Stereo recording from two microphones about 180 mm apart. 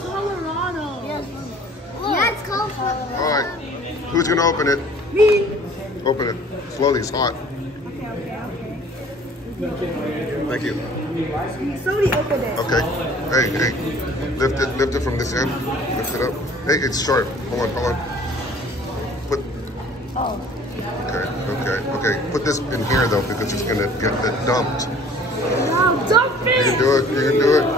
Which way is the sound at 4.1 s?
20° left (ahead or behind).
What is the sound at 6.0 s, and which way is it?
A man's voice, 20° left (ahead or behind).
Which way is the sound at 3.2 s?
20° left (ahead or behind).